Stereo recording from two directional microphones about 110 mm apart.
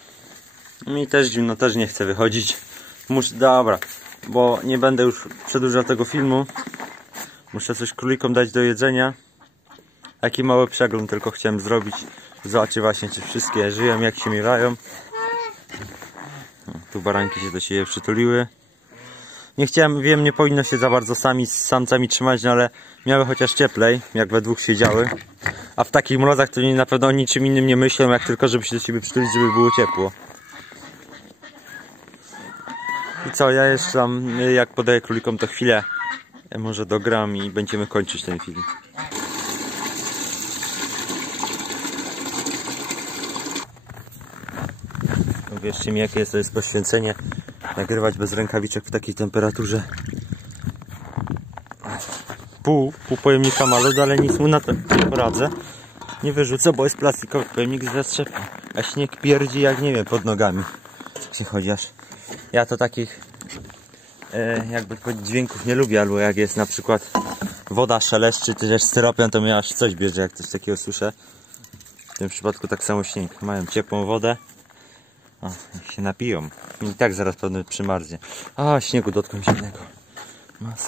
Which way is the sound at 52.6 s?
25° right (ahead or behind).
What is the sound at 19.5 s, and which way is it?
Speech, 20° right (ahead or behind).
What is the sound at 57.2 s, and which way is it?
Speech, 10° right (ahead or behind).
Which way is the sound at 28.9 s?
40° right (ahead or behind).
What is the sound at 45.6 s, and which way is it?
Speech, 20° right (ahead or behind).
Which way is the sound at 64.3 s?
10° right (ahead or behind).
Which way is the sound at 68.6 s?
45° right (ahead or behind).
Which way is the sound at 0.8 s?
5° right (ahead or behind).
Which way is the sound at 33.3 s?
25° right (ahead or behind).